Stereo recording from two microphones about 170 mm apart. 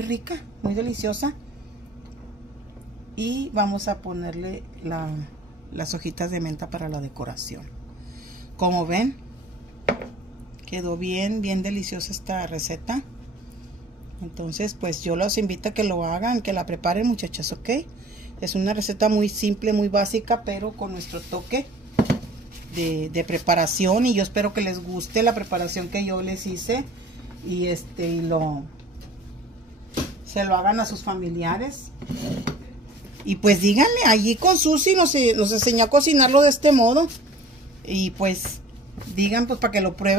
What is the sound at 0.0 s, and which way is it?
Speech, 90° right.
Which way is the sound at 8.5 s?
60° right (ahead or behind).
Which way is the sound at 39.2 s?
70° right (ahead or behind).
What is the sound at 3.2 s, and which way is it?
Speech, 90° right.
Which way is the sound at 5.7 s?
65° right (ahead or behind).